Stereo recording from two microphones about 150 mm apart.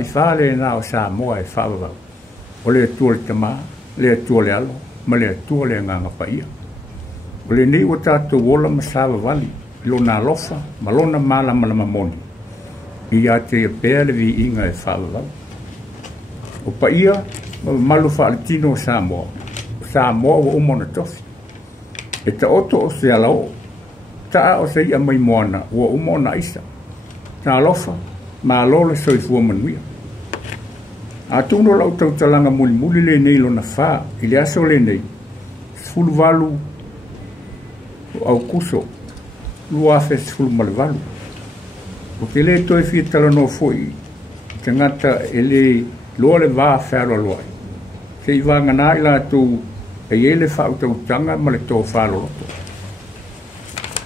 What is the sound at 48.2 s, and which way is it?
Speech, 20° left (ahead or behind).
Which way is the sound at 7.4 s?
20° left (ahead or behind).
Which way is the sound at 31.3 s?
20° left (ahead or behind).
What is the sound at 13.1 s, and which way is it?
Speech, 20° left (ahead or behind).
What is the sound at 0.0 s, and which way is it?
A man's voice, 20° left (ahead or behind).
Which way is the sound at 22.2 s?
20° left (ahead or behind).